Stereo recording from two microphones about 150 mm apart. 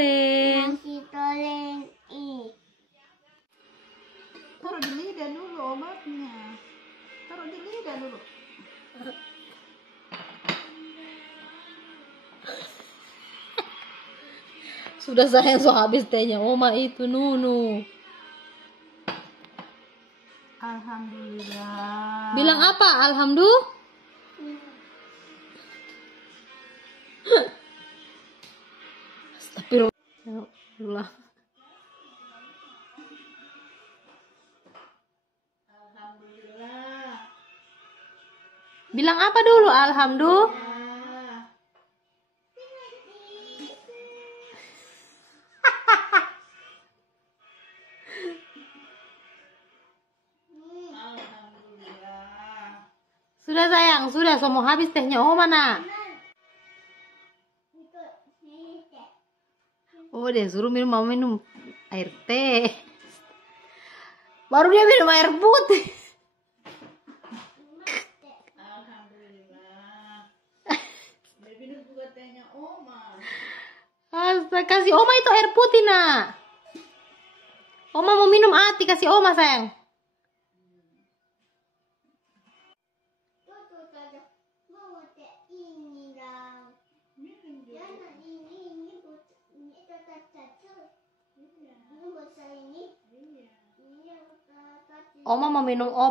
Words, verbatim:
Nasi goreng i. Taruh di lidah dulu obatnya. Taruh di lidah dulu. Sudah sayang so habis tehnya Oma itu Nunu. Alhamdulillah. Bilang apa? Alhamdulillah. Astagfirullah. Alhamdulillah. Bilang apa dulu? Alhamdulillah. Sudah sayang, sudah, so mau habis tehnya Oma nak. Oh dia suruh minum, mau minum air teh. Baru dia minum air putih. Alhamdulillah. Dia minum juga tehnya Oma. Astaga, kasih Oma itu air putih nak. Oma mau minum ati, kasih Oma sayang. Oma mau minum obat.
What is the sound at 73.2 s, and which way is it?
A woman's voice, 5° left (ahead or behind).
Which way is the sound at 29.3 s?
30° left (ahead or behind).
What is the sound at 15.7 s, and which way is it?
A woman's voice, 35° left (ahead or behind).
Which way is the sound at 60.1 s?
5° left (ahead or behind).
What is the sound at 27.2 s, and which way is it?
Hiccup, 30° left (ahead or behind).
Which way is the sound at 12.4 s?
35° left (ahead or behind).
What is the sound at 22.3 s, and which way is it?
A woman's voice, 35° left (ahead or behind).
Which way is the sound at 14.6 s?
30° left (ahead or behind).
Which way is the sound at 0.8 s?
Centre (ahead or behind).